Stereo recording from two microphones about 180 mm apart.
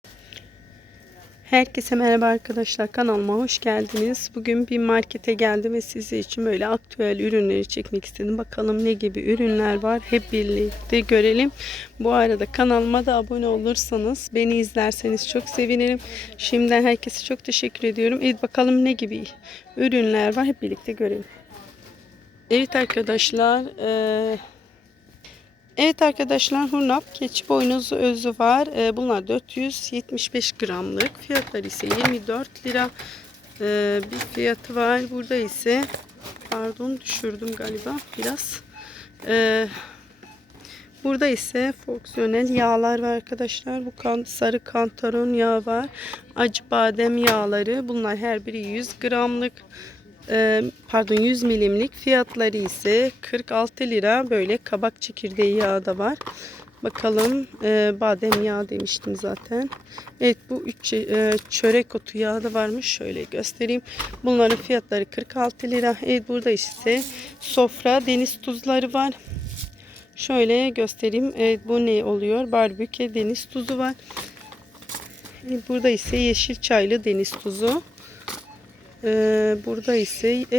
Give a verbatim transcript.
Herkese merhaba arkadaşlar, kanalıma hoş geldiniz. Bugün bir markete geldim ve sizler için böyle aktüel ürünleri çekmek istedim. Bakalım ne gibi ürünler var, hep birlikte görelim. Bu arada kanalıma da abone olursanız, beni izlerseniz çok sevinirim. Şimdiden herkese çok teşekkür ediyorum. Evet, bakalım ne gibi ürünler var, hep birlikte görelim. Evet arkadaşlar, ee... Evet arkadaşlar, Hurnap keçi boynuzu özü var. Bunlar dört yüz yetmiş beş gramlık. Fiyatları ise yirmi dört lira bir fiyatı var. Burada ise pardon düşürdüm galiba biraz. Burada ise fonksiyonel yağlar var arkadaşlar. Bu kan, sarı kantaron yağı var. Acı badem yağları. Bunlar her biri yüz gramlık. Pardon yüz milimlik. Fiyatları ise kırk altı lira. Böyle kabak çekirdeği yağı da var. Bakalım, e, badem yağı demiştim zaten. Evet, bu üç e, çörek otu yağı da varmış. Şöyle göstereyim. Bunların fiyatları kırk altı lira. Evet, burada ise sofra deniz tuzları var. Şöyle göstereyim. Evet, bu ne oluyor? Barbükü deniz tuzu var. Evet, burada ise yeşil çaylı deniz tuzu. Burada ise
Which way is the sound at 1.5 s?
10° right (ahead or behind).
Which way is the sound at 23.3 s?
20° left (ahead or behind).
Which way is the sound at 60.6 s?
25° right (ahead or behind).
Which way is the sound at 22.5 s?
5° right (ahead or behind).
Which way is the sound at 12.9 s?
20° left (ahead or behind).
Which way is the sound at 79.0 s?
10° right (ahead or behind).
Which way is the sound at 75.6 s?
5° right (ahead or behind).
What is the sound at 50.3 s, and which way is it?
A woman's voice, 25° right (ahead or behind).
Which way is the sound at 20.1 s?
Centre (ahead or behind).